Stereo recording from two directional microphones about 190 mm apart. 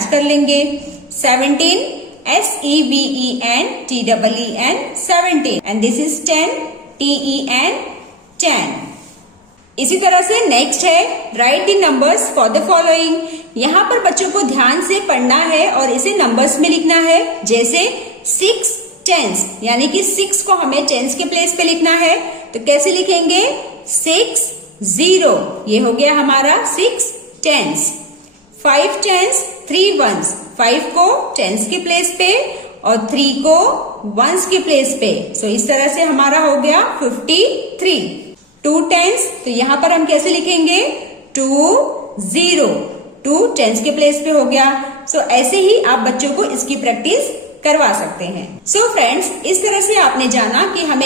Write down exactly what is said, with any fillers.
कर लेंगे। Seventeen S E V E N T E E N seventeen and this is ten T E N ten। इसी तरह से next है right the numbers for the following. यहाँ पर बच्चों को ध्यान से पढ़ना है और इसे नंबर्स में लिखना है। जैसे सिक्स टेंस यानी कि सिक्स को हमें टेंस के प्लेस पे लिखना है, तो कैसे लिखेंगे? सिक्स जीरो, ये हो गया हमारा six tens. Five tens three ones, five को टेंस के प्लेस पे और थ्री को वंस के प्लेस पे, सो इस तरह से हमारा हो गया फिफ्टी थ्री। टू टेंस, तो यहाँ पर हम कैसे लिखेंगे? टू जीरो, टू टेंस के प्लेस पे हो गया। सो so, ऐसे ही आप बच्चों को इसकी प्रैक्टिस करवा सकते हैं। सो so, फ्रेंड्स, इस तरह से आपने जाना कि हमें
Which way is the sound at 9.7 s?
30° right (ahead or behind).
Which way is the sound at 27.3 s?
35° right (ahead or behind).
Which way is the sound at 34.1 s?
40° right (ahead or behind).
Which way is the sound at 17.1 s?
35° right (ahead or behind).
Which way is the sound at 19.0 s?
35° right (ahead or behind).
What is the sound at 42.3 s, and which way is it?
A woman's voice, 40° right (ahead or behind).